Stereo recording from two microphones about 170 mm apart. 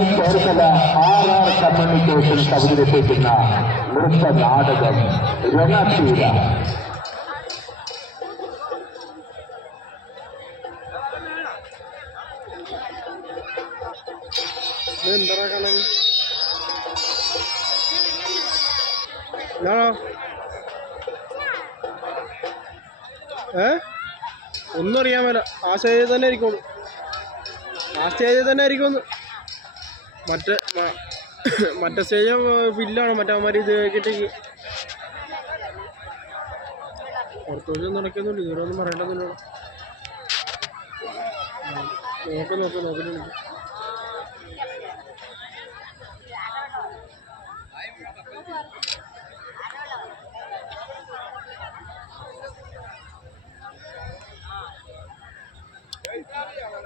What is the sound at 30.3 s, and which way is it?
Speech, 85° right.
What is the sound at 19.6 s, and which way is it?
A man's voice, 65° right (ahead or behind).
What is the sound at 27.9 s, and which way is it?
A man's voice, 70° right (ahead or behind).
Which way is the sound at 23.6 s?
70° right (ahead or behind).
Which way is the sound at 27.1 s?
20° left (ahead or behind).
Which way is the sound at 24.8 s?
90° right.